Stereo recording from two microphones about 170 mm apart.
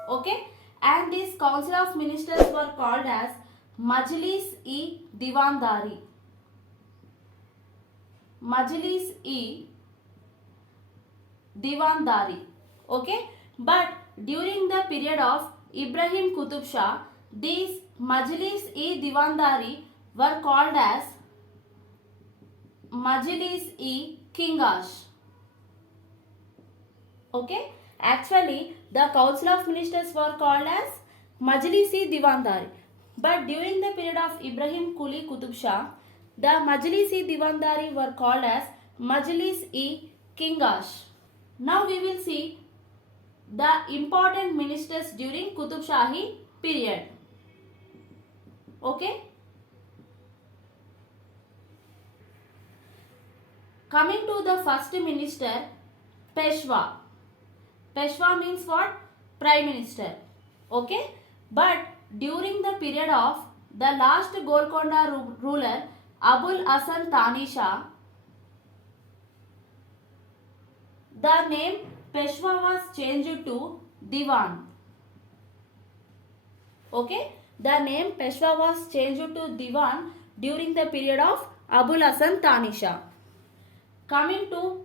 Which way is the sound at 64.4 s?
25° left (ahead or behind).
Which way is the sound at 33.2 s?
45° left (ahead or behind).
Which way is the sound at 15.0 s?
20° left (ahead or behind).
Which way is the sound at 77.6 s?
55° left (ahead or behind).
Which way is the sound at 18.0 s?
20° left (ahead or behind).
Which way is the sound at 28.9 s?
55° left (ahead or behind).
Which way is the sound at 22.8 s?
30° left (ahead or behind).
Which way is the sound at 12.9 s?
35° left (ahead or behind).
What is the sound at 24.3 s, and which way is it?
A woman's voice, 25° left (ahead or behind).